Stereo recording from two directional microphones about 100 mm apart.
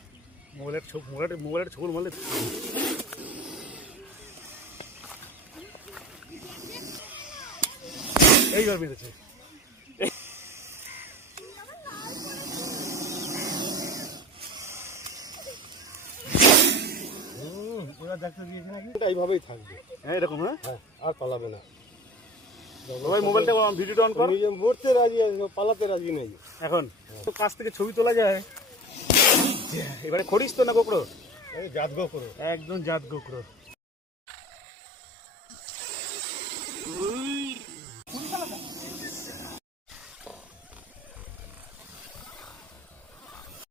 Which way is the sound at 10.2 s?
25° right (ahead or behind).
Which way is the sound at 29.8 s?
35° left (ahead or behind).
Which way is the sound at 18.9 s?
55° left (ahead or behind).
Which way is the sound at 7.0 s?
15° right (ahead or behind).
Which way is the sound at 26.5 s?
35° left (ahead or behind).